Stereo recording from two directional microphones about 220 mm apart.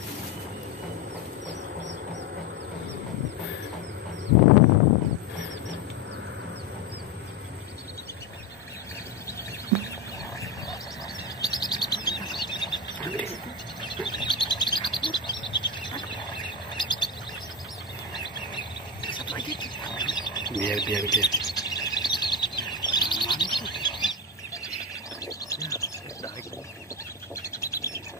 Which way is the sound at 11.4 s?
20° left (ahead or behind).